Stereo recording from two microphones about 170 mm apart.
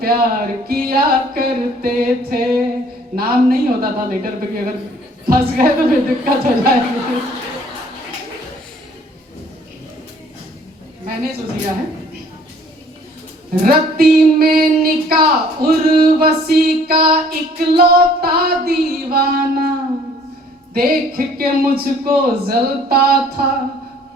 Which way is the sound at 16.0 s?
60° right (ahead or behind).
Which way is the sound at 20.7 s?
60° right (ahead or behind).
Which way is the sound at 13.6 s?
60° right (ahead or behind).